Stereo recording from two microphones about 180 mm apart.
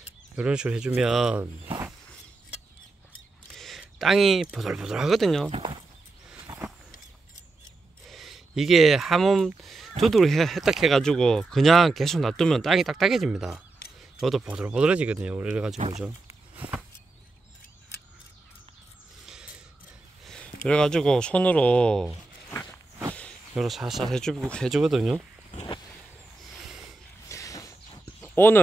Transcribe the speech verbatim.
이런 식으로 해주면 땅이 보들보들 하거든요. 이게 한몸 두둑을 했다 해가지고 그냥 계속 놔두면 땅이 딱딱해집니다. 이것도 보들보들해지거든요. 그래가지고 그죠. 그래가지고 손으로 이렇게 살살 해주, 해주거든요. 오늘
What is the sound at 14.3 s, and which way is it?
Speech, 5° right (ahead or behind).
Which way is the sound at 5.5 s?
25° right (ahead or behind).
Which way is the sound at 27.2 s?
20° left (ahead or behind).